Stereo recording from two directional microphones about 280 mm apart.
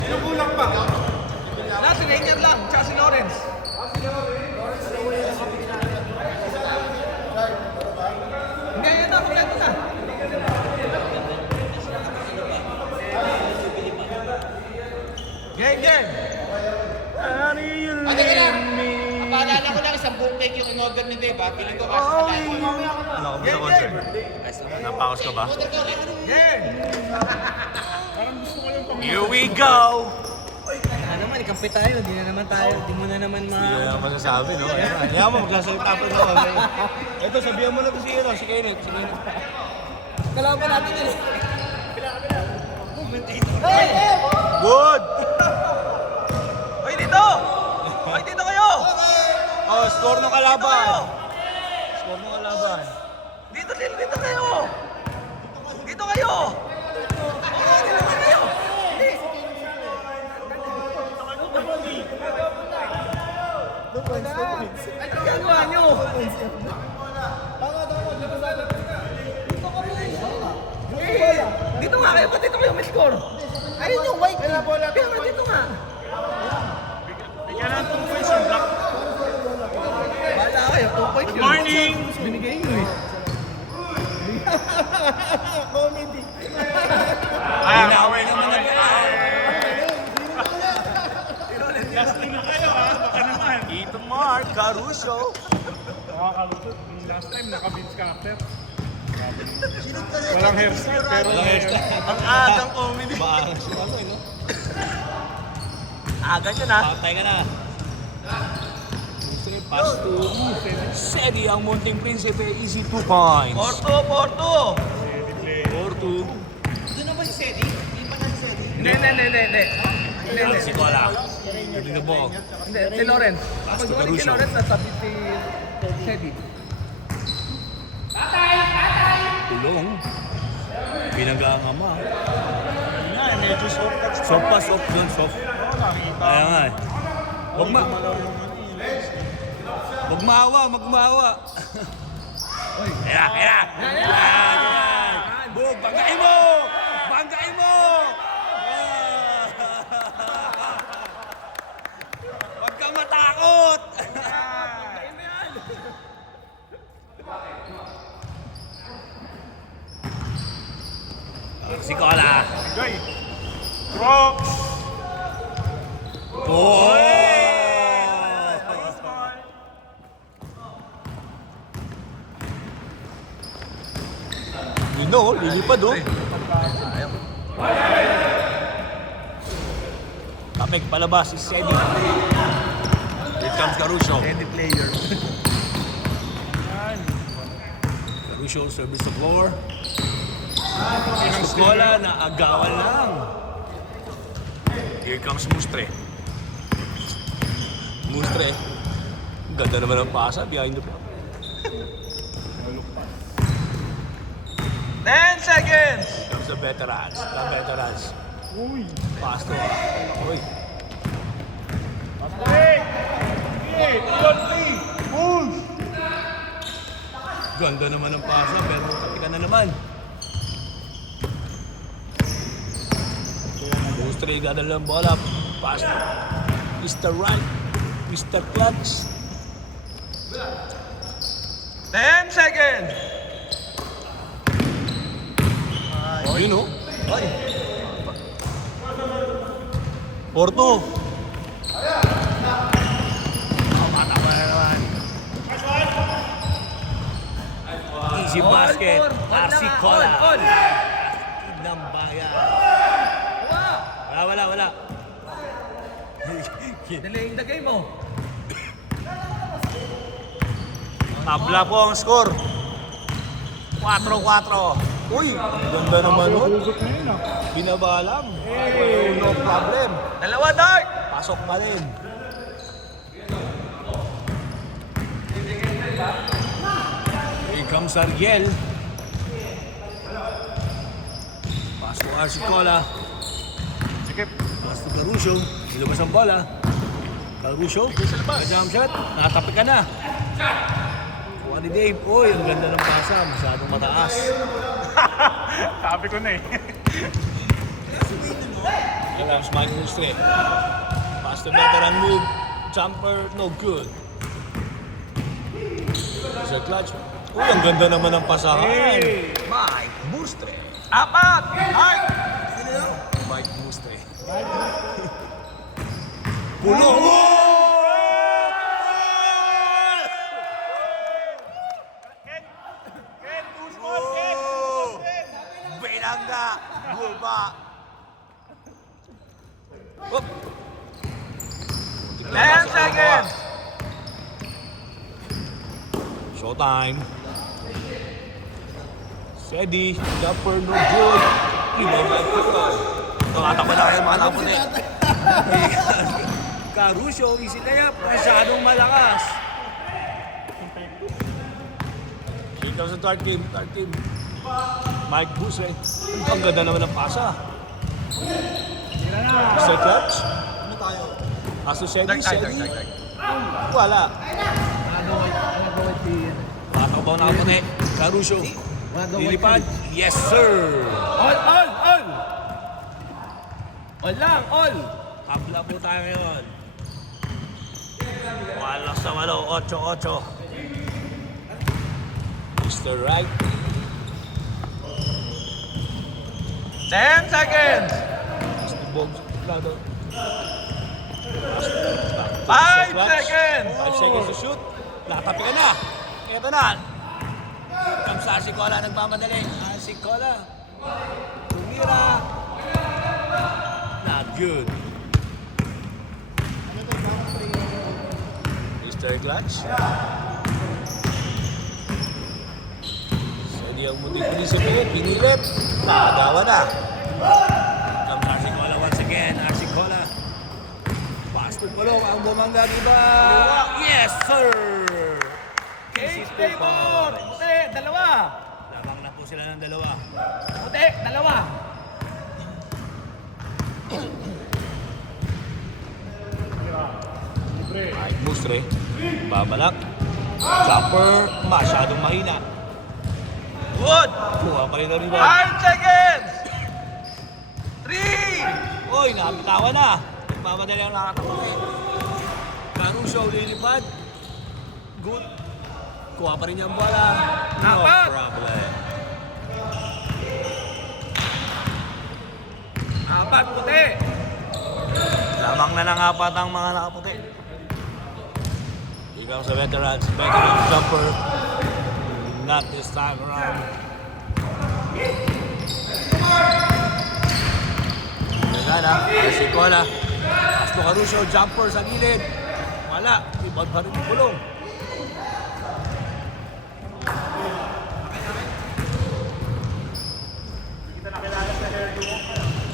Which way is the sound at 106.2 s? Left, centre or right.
Centre.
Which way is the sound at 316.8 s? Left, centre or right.
Left.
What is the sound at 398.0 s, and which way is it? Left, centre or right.
A man's voice, left.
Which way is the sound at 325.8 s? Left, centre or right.
Centre.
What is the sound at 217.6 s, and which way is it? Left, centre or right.
Speech, left.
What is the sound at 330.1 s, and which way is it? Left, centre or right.
Speech, centre.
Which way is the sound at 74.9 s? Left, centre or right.
Left.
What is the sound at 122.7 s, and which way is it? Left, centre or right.
Speech, left.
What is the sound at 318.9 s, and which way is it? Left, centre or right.
Crowd, left.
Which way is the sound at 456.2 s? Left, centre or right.
Centre.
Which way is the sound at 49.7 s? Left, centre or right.
Centre.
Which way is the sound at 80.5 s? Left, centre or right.
Left.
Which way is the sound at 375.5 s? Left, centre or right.
Left.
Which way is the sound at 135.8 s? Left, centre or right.
Centre.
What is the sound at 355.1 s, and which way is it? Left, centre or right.
A man's voice, centre.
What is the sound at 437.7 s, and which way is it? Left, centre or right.
Speech, centre.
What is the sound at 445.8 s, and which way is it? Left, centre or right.
Music, centre.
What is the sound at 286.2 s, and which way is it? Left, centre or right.
Speech, left.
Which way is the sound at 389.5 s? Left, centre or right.
Centre.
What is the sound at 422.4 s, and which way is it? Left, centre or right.
Music, left.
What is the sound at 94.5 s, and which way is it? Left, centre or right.
Speech, centre.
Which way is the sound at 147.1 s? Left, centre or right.
Left.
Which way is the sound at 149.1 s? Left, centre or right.
Left.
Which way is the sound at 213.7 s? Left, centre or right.
Right.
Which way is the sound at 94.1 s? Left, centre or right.
Centre.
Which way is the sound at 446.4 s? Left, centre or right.
Right.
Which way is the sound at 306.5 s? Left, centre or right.
Centre.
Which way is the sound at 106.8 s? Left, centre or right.
Right.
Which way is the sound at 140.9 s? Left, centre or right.
Left.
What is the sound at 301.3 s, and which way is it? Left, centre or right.
Speech, right.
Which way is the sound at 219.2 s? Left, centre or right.
Left.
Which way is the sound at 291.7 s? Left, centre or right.
Left.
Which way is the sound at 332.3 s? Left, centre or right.
Centre.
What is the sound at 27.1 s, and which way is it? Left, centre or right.
Speech, centre.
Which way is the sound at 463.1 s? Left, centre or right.
Left.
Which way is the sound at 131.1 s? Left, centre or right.
Left.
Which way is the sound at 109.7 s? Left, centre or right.
Right.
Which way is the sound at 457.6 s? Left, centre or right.
Left.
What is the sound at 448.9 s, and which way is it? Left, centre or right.
A man's voice, right.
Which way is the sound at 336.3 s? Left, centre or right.
Centre.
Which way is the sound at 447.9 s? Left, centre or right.
Centre.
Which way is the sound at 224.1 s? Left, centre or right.
Centre.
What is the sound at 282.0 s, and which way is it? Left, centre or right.
Speech, left.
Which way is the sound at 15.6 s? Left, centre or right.
Left.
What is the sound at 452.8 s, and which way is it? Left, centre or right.
Speech, left.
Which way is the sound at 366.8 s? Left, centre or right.
Left.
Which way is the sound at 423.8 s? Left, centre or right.
Left.